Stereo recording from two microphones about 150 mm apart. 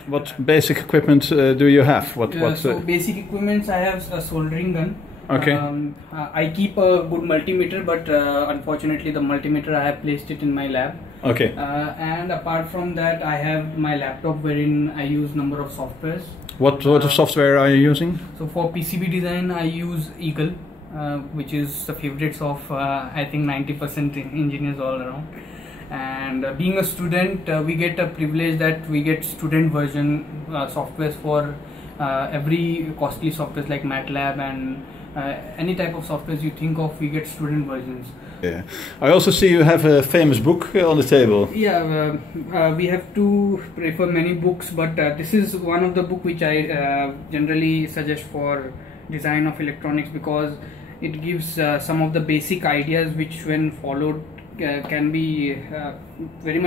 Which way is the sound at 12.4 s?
35° left (ahead or behind).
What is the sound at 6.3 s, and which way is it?
Speech, 45° left (ahead or behind).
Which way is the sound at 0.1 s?
Centre (ahead or behind).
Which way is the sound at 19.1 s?
Centre (ahead or behind).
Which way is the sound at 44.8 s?
60° left (ahead or behind).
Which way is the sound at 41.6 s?
55° left (ahead or behind).